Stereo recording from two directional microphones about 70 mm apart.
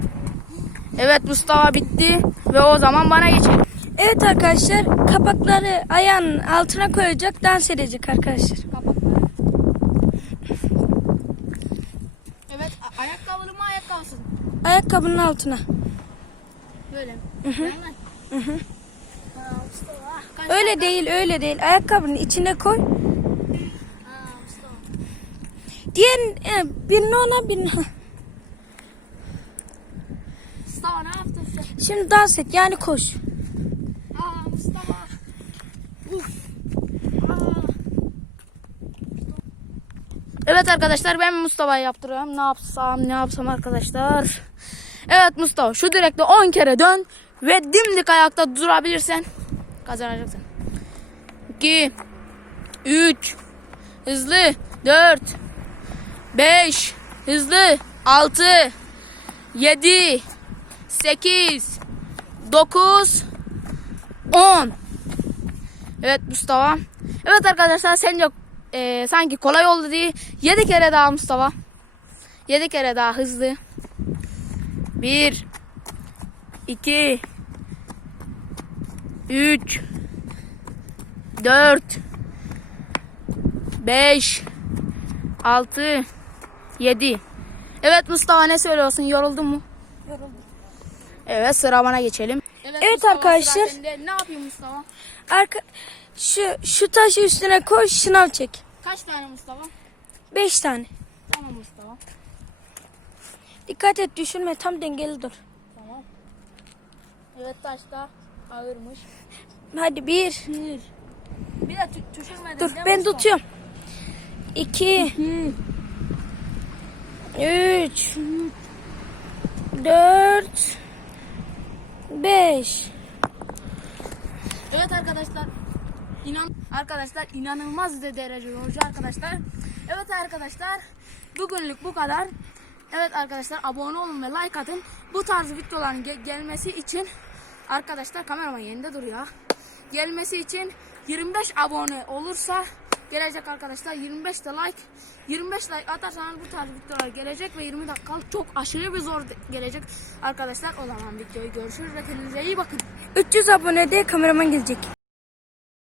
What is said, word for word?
Evet, Mustafa bitti ve o zaman bana geçelim. Evet arkadaşlar, kapakları ayağının altına koyacak, dans edecek arkadaşlar. Kapakları. Evet, ayakkabılı mı ayakkabısız? Ayakkabının altına. Böyle. Hı hı. Hı hı. Aa, Mustafa, öyle ayakkabı? değil, öyle değil. Ayakkabının içine koy. Aa, Mustafa. Diğer e, birini ona, birini. Mustafa ne yaptın sen? Şimdi dans et, yani koş. Aa, Mustafa. Uf. Aa. Evet arkadaşlar, ben Mustafa'yı yaptırıyorum. Ne yapsam, ne yapsam arkadaşlar. Evet Mustafa, şu direkte on kere dön ve dimdik ayakta durabilirsen kazanacaksın. iki üç hızlı, dört beş hızlı, altı yedi sekiz dokuz on. Evet Mustafa. Evet arkadaşlar, sence e, sanki kolay oldu değil. yedi kere daha Mustafa. yedi kere daha hızlı. bir iki üç dört beş altı yedi. Evet Mustafa, ne söylüyorsun? Yoruldun mu? Yoruldum. Evet, sıra bana geçelim. Evet, evet Mustafa, arkadaşlar. Ne yapayım Mustafa? Arka şu şu taşı üstüne koy, şınav çek. Kaç tane Mustafa? beş tane. Tamam Mustafa. Dikkat et, düşürme, tam dengeli dur. Tamam. Evet, taş da ağırmış. Hadi bir. Bir. Bir de düşürmedin. Dur, ben Mustafa? tutuyorum. İki. İki. Üç. Dört. Beş. Evet arkadaşlar. İnan arkadaşlar inanılmaz bir derece yorucu arkadaşlar. Evet arkadaşlar, bugünlük bu kadar. Evet arkadaşlar, abone olun ve like atın. Bu tarz videoların gel gelmesi için arkadaşlar, kameraman yerinde duruyor. Gelmesi için yirmi beş abone olursa gelecek arkadaşlar. yirmi beş de like. yirmi beş like atarsanız bu tarz videolar gelecek ve yirmi dakikalık çok aşırı bir zor gelecek arkadaşlar. O zaman videoyu görüşürüz ve kendinize iyi bakın. üç yüz abonede kameraman gelecek.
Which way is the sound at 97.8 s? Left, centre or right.
Centre.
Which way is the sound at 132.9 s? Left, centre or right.
Right.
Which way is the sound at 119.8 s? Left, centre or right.
Centre.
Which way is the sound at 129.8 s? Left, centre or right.
Right.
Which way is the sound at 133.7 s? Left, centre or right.
Right.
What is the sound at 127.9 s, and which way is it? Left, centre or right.
A woman's voice, right.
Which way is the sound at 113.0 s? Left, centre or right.
Centre.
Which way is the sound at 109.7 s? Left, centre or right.
Centre.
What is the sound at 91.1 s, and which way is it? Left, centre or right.
A woman's voice, left.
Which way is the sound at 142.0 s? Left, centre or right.
Right.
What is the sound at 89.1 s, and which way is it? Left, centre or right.
Speech, right.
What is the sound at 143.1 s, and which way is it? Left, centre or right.
Speech, right.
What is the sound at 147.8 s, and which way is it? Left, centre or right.
Speech, right.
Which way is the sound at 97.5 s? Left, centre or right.
Centre.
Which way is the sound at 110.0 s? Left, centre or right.
Centre.